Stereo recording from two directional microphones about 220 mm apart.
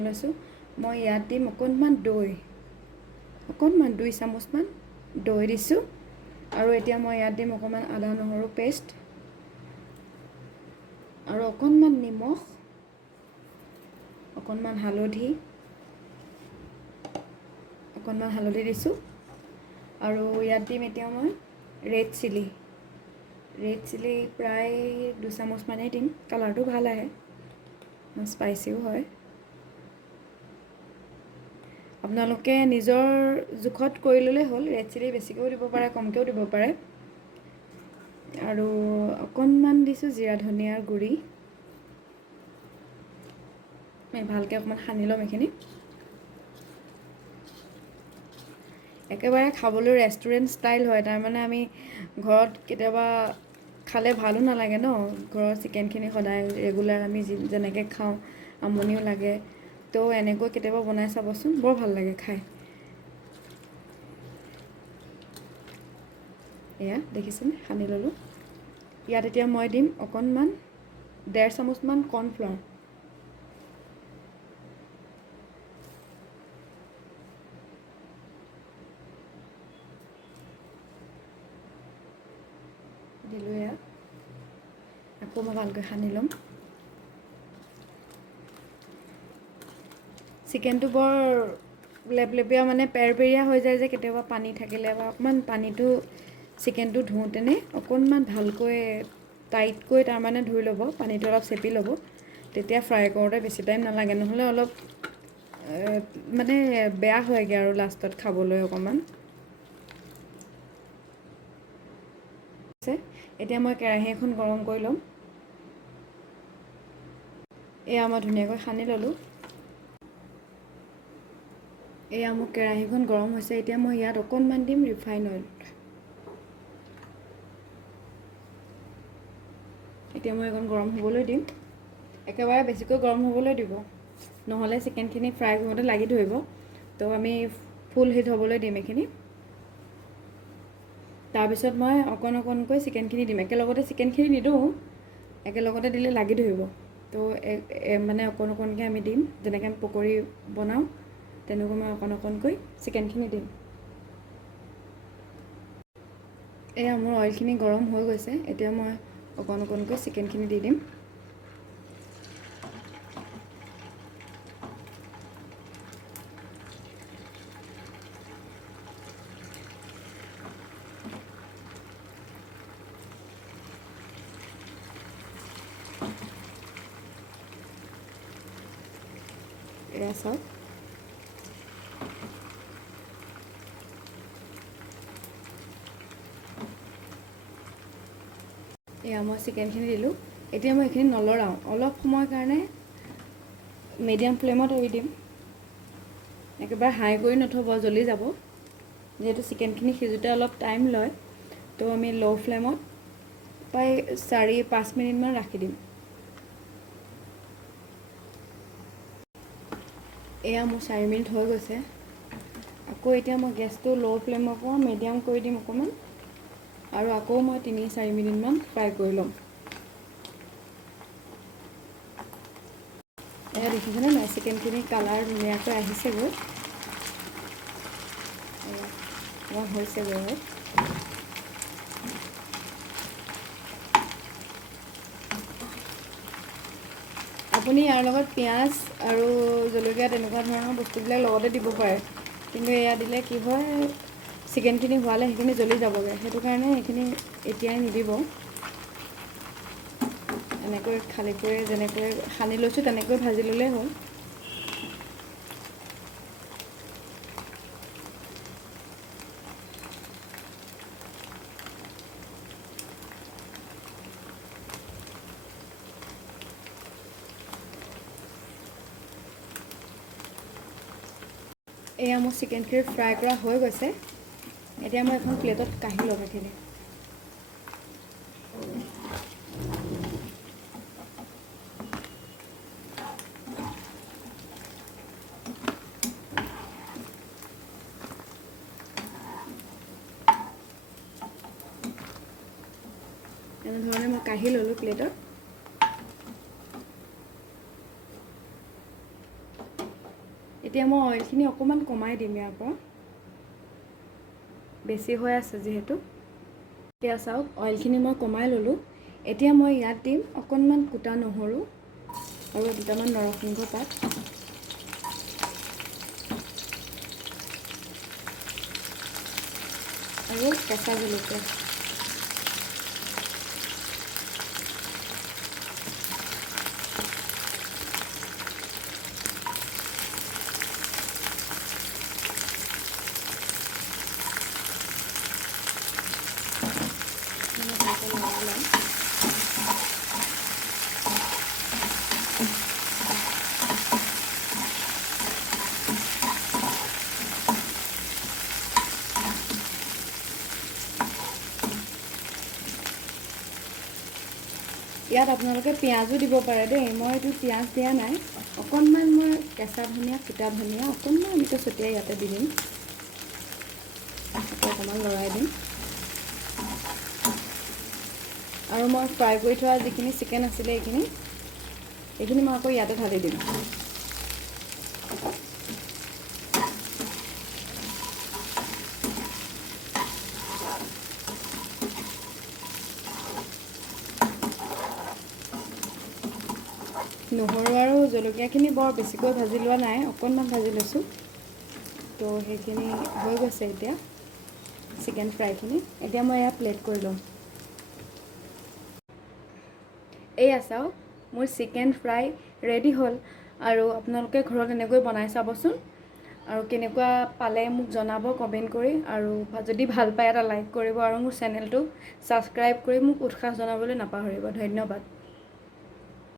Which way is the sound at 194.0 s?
35° right (ahead or behind).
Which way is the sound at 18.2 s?
40° right (ahead or behind).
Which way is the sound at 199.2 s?
35° right (ahead or behind).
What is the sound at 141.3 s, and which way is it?
A woman's voice, 35° right (ahead or behind).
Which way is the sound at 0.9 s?
45° right (ahead or behind).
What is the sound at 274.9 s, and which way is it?
Speech, 30° right (ahead or behind).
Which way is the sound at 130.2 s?
30° right (ahead or behind).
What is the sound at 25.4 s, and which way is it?
A woman's voice, 45° right (ahead or behind).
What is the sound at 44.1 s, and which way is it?
A woman's voice, 45° right (ahead or behind).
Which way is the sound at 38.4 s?
40° right (ahead or behind).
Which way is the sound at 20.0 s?
45° right (ahead or behind).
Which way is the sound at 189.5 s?
40° right (ahead or behind).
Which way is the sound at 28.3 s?
45° right (ahead or behind).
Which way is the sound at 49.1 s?
45° right (ahead or behind).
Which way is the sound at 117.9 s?
35° right (ahead or behind).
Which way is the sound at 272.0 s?
30° right (ahead or behind).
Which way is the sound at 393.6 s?
30° right (ahead or behind).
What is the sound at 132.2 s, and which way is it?
A woman's voice, 45° right (ahead or behind).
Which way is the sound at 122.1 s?
35° right (ahead or behind).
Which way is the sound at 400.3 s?
Centre (ahead or behind).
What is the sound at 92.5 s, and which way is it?
Speech, 45° right (ahead or behind).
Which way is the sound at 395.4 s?
25° right (ahead or behind).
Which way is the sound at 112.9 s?
40° right (ahead or behind).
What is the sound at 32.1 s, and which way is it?
A woman's voice, 40° right (ahead or behind).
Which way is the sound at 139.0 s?
35° right (ahead or behind).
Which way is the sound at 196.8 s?
35° right (ahead or behind).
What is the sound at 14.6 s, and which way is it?
A woman's voice, 45° right (ahead or behind).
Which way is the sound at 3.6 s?
40° right (ahead or behind).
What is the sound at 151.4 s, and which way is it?
A woman's voice, 35° right (ahead or behind).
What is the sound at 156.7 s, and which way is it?
A woman's voice, 40° right (ahead or behind).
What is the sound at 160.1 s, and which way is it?
A woman's voice, 45° right (ahead or behind).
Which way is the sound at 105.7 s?
45° right (ahead or behind).